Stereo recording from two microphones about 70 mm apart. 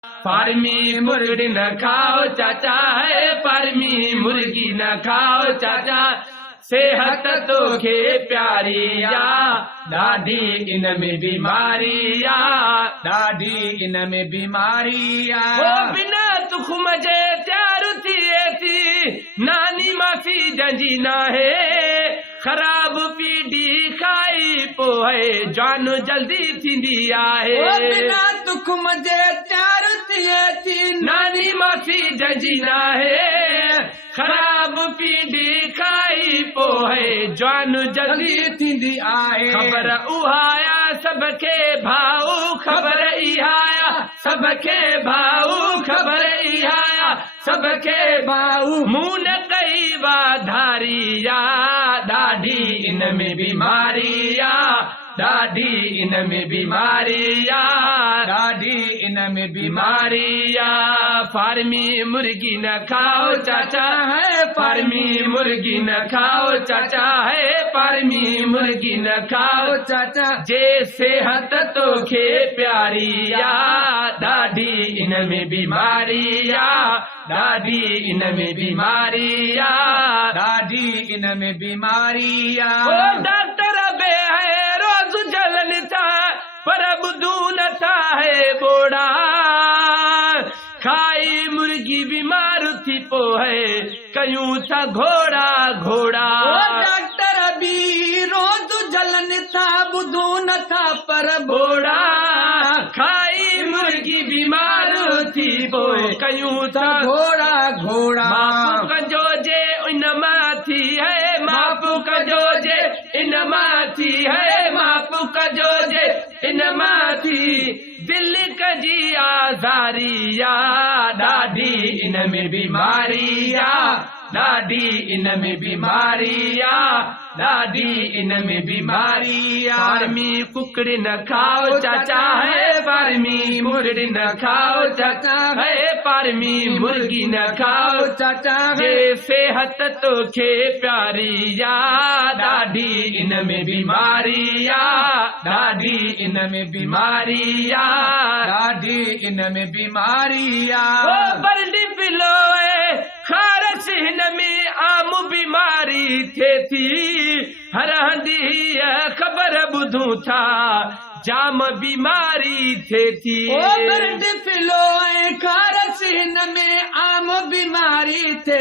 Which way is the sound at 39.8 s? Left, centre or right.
Right.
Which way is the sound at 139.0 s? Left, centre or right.
Right.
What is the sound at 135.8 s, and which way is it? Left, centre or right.
A man's voice, right.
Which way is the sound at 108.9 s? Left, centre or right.
Right.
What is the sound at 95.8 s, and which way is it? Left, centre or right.
Music, right.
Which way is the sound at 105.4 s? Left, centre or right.
Right.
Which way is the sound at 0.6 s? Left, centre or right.
Right.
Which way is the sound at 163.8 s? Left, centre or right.
Left.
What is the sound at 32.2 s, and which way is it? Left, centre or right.
Chant, right.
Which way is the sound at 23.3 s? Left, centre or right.
Right.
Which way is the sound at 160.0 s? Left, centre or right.
Right.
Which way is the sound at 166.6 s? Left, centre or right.
Left.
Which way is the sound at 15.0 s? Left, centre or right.
Left.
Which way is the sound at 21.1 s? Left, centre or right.
Right.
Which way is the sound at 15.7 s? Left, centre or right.
Right.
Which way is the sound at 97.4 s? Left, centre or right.
Left.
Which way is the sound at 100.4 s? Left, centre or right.
Left.